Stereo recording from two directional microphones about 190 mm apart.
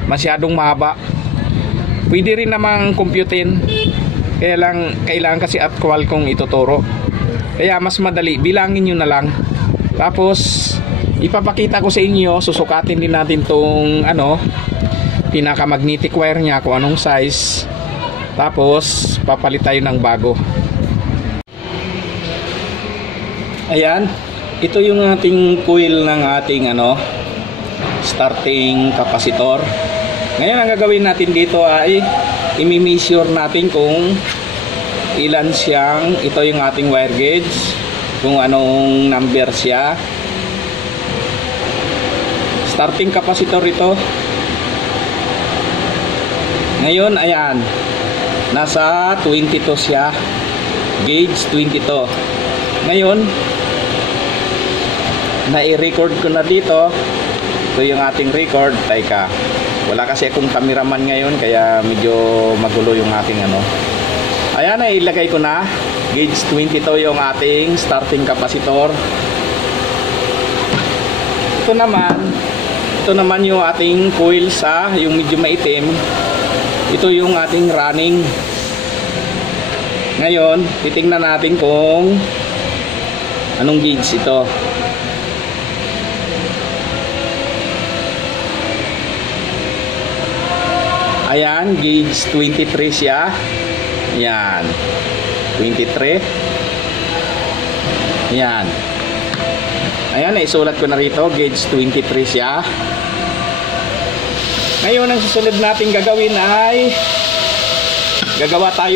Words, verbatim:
masyadong mahaba. Pwede rin namang computein, kaya lang kailangan kasi actual kong ituturo. Kaya mas madali, bilangin nyo na lang. Tapos ipapakita ko sa inyo, susukatin din natin tong ano, pinaka magnetic wire nya, kung anong size. Tapos papalit tayo ng bago. Ayan, ito yung ating coil ng ating ano, starting capacitor. Ngayon ang gagawin natin dito ay i-measure natin kung ilan siyang, ito yung ating wire gauge, kung anong number siya. Starting capacitor ito. Ngayon ayan, nasa twenty-two siya, gauge twenty-two. Ngayon na-i-record ko na dito. Ito yung ating record. Teka, wala kasi akong cameraman ngayon, kaya medyo magulo yung ating ano. Ayan, na ilagay ko na. Gauge twenty-two yung ating starting capacitor. Ito naman, ito naman yung ating coil sa, yung medyo maitim. Ito yung ating running. Ngayon, titingnan natin kung anong gauge ito. Ayan, gauge twenty-three siya. Ayan, twenty-three. Ayan. Ayan, naisulat ko na rito, gauge twenty-three siya. Ngayon, ang susunod natin gagawin ay gagawa tayo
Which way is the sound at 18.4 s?
40° right (ahead or behind).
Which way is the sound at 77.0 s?
25° right (ahead or behind).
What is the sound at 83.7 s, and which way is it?
Speech, 30° right (ahead or behind).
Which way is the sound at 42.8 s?
35° right (ahead or behind).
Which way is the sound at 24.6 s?
30° right (ahead or behind).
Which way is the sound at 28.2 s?
30° right (ahead or behind).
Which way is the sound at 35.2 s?
35° right (ahead or behind).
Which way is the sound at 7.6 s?
40° right (ahead or behind).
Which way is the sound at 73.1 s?
25° right (ahead or behind).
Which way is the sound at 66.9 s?
20° right (ahead or behind).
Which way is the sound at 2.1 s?
40° right (ahead or behind).